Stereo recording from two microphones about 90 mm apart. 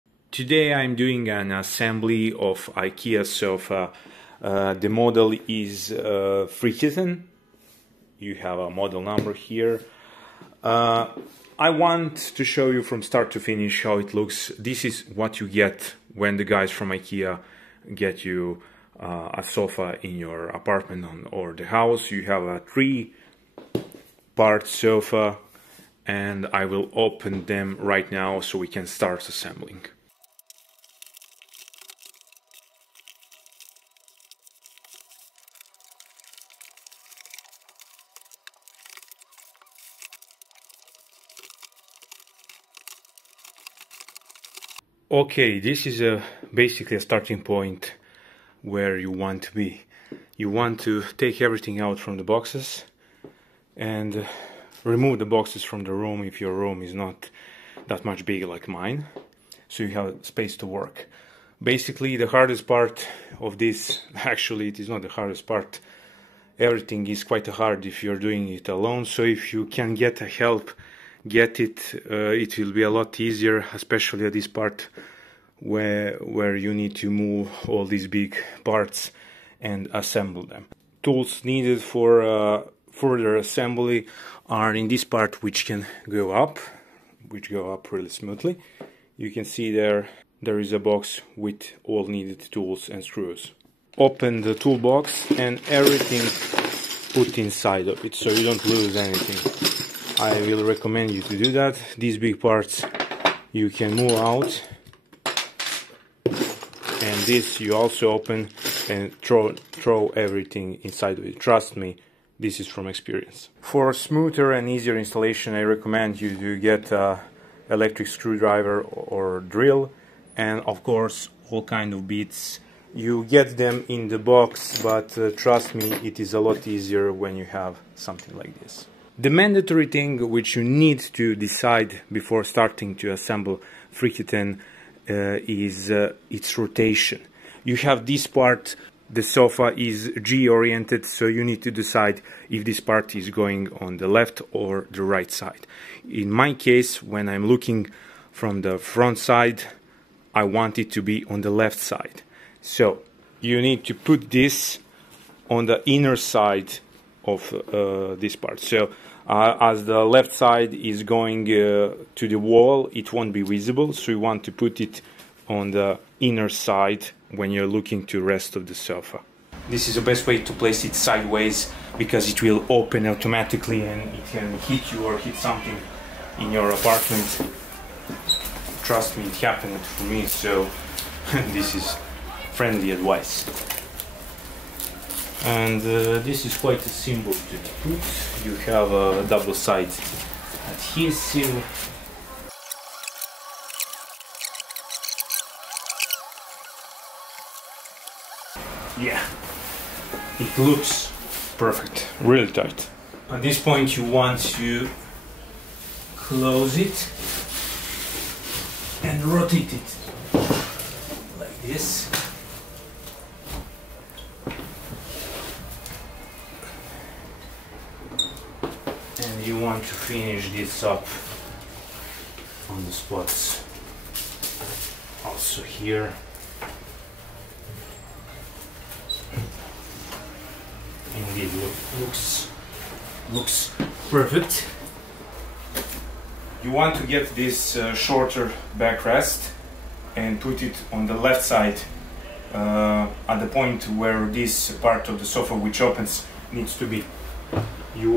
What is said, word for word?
Today I'm doing an assembly of IKEA sofa. Uh, the model is uh, Friheden. You have a model number here. Uh, I want to show you from start to finish how it looks. This is what you get when the guys from IKEA get you uh, a sofa in your apartment or the house. You have a three part sofa, and I will open them right now so we can start assembling. Okay, this is a basically a starting point where you want to be. You want to take everything out from the boxes and remove the boxes from the room if your room is not that much big like mine, so you have space to work. Basically, the hardest part of this, actually it is not the hardest part, everything is quite hard if you're doing it alone, so if you can get a help, get it, uh, it will be a lot easier, especially at this part where where you need to move all these big parts and assemble them. Tools needed for uh, further assembly are in this part, which can go up, which go up really smoothly. You can see there there is a box with all needed tools and screws. Open the toolbox and everything put inside of it, so you don't lose anything. I will recommend you to do that. These big parts you can move out, and this you also open and throw throw everything inside of it. Trust me, this is from experience. For smoother and easier installation, I recommend you to get an electric screwdriver or drill, and of course all kind of bits. You get them in the box, but uh, trust me, it is a lot easier when you have something like this. The mandatory thing which you need to decide before starting to assemble Friheden uh, is uh, its rotation. You have this part, the sofa is G-oriented, so you need to decide if this part is going on the left or the right side. In my case, when I'm looking from the front side, I want it to be on the left side. So you need to put this on the inner side of uh, this part. So uh, as the left side is going uh, to the wall, it won't be visible, so you want to put it on the inner side when you're looking to the rest of the sofa. This is the best way to place it sideways, because it will open automatically and it can hit you or hit something in your apartment. Trust me, it happened for me, so this is friendly advice. And uh, this is quite a simple to put. You have a double side adhesive. Yeah, it looks perfect, really tight. At this point you want to close it and rotate it like this. And you want to finish this up on the spots, also here. Indeed, look, looks looks perfect. You want to get this uh, shorter backrest and put it on the left side uh, at the point where this part of the sofa which opens needs to be. You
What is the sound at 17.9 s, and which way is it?
Speech, 15° left (ahead or behind).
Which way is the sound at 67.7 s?
15° left (ahead or behind).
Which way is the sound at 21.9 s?
20° left (ahead or behind).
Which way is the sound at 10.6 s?
35° left (ahead or behind).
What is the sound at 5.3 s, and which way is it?
Speech, 20° left (ahead or behind).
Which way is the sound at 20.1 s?
Centre (ahead or behind).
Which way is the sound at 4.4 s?
30° left (ahead or behind).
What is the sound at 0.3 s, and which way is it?
Speech, 5° right (ahead or behind).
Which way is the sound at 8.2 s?
15° left (ahead or behind).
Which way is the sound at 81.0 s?
15° left (ahead or behind).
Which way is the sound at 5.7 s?
30° left (ahead or behind).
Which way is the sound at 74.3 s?
40° left (ahead or behind).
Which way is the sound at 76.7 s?
50° left (ahead or behind).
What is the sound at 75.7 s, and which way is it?
Speech, 35° left (ahead or behind).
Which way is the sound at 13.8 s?
Centre (ahead or behind).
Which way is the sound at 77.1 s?
50° left (ahead or behind).